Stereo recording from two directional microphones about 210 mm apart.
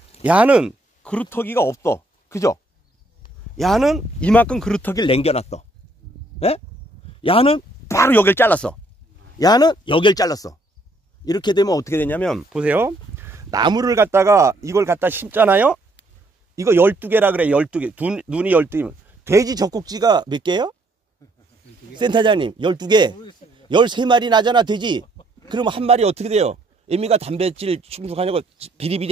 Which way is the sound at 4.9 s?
25° left (ahead or behind).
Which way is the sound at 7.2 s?
25° left (ahead or behind).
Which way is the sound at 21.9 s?
20° right (ahead or behind).